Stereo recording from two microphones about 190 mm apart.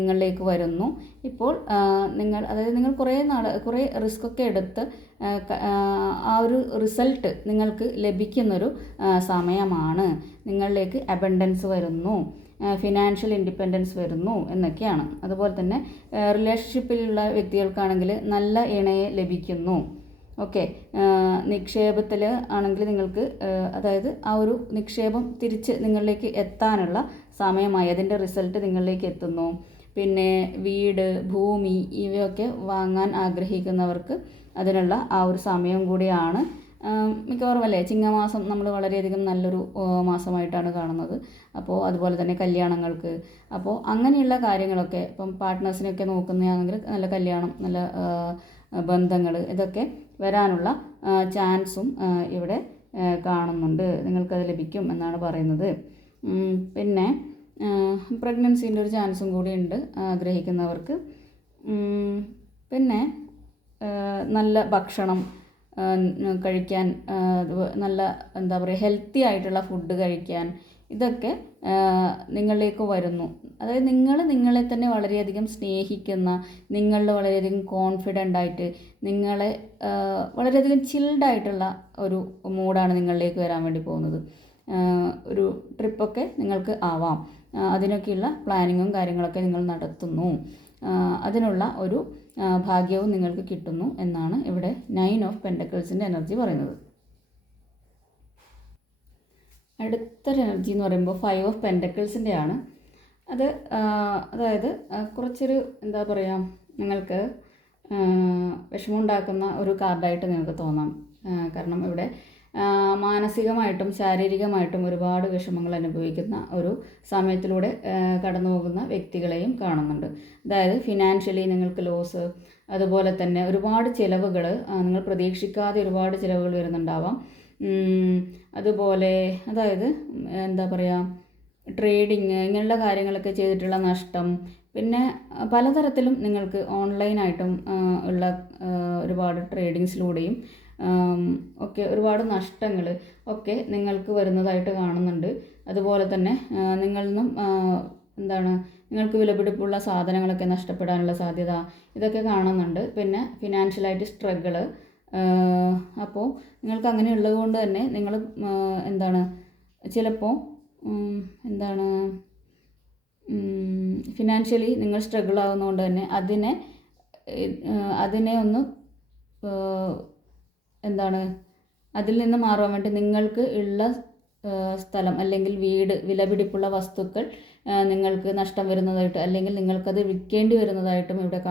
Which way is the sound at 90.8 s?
20° left (ahead or behind).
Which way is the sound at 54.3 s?
10° right (ahead or behind).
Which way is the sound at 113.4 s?
30° left (ahead or behind).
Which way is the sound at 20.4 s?
20° left (ahead or behind).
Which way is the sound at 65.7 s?
25° left (ahead or behind).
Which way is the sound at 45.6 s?
25° left (ahead or behind).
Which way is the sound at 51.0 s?
25° left (ahead or behind).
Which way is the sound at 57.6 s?
25° left (ahead or behind).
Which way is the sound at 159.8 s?
30° left (ahead or behind).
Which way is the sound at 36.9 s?
20° left (ahead or behind).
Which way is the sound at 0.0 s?
25° left (ahead or behind).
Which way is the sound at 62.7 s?
20° left (ahead or behind).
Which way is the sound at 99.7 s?
30° left (ahead or behind).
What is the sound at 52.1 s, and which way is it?
A woman's voice, 10° right (ahead or behind).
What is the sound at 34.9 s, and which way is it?
Speech, 15° left (ahead or behind).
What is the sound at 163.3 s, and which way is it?
A woman's voice, 30° left (ahead or behind).